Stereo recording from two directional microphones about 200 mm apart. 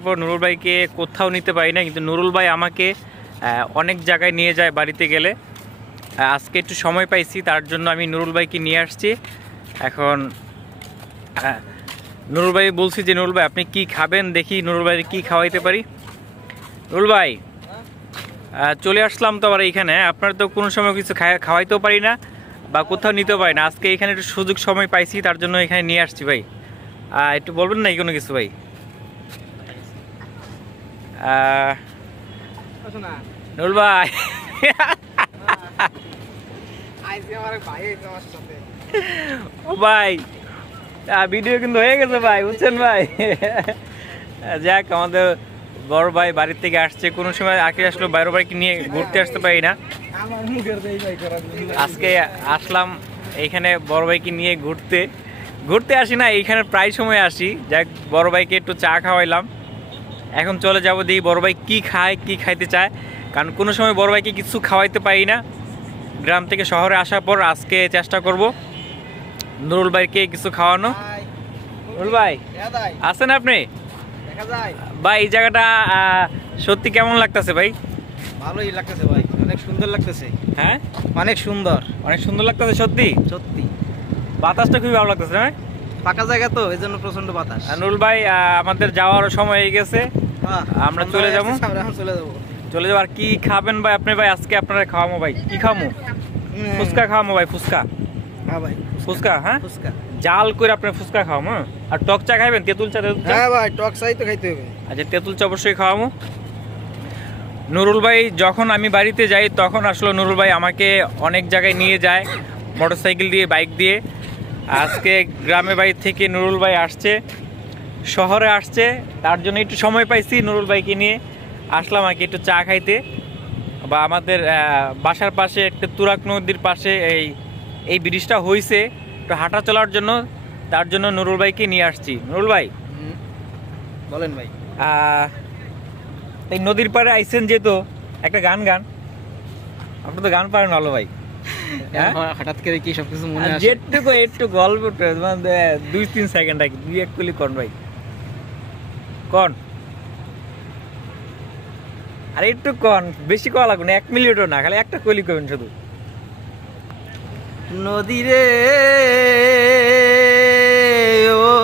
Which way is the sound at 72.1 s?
Centre (ahead or behind).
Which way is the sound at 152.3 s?
15° right (ahead or behind).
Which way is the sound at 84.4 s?
10° right (ahead or behind).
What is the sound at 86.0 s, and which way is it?
Speech, 15° left (ahead or behind).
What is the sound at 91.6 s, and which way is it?
Speech, 20° left (ahead or behind).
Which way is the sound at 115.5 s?
Centre (ahead or behind).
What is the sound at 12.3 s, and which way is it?
Speech, 5° right (ahead or behind).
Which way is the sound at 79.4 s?
15° left (ahead or behind).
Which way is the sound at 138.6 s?
15° right (ahead or behind).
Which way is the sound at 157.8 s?
15° left (ahead or behind).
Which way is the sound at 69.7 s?
Centre (ahead or behind).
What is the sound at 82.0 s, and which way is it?
Speech, 25° right (ahead or behind).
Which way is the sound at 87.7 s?
10° right (ahead or behind).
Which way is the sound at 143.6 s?
20° right (ahead or behind).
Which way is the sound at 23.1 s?
5° left (ahead or behind).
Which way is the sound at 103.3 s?
25° left (ahead or behind).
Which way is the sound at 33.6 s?
Centre (ahead or behind).